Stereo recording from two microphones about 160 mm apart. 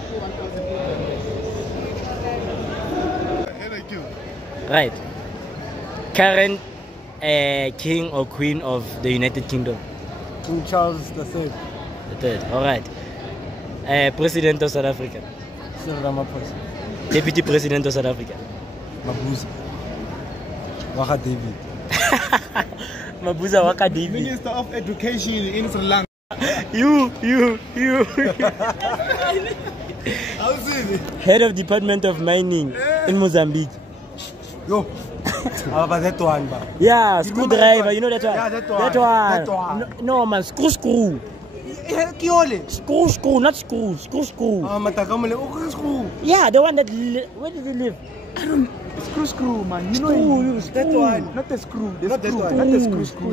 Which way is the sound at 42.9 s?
45° right (ahead or behind).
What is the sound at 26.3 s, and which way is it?
Speech, centre (ahead or behind).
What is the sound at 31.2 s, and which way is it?
A man's voice, 25° right (ahead or behind).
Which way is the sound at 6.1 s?
5° left (ahead or behind).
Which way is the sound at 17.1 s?
Centre (ahead or behind).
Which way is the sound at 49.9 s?
90° right.